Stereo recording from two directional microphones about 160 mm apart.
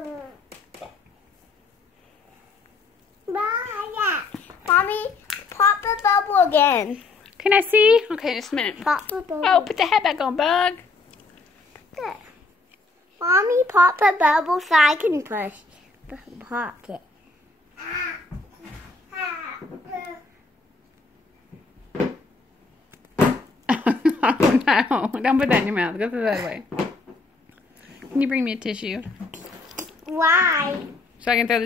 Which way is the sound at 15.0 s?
15° right (ahead or behind).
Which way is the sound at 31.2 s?
5° right (ahead or behind).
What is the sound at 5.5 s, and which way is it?
Child singing, 15° left (ahead or behind).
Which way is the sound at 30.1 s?
15° right (ahead or behind).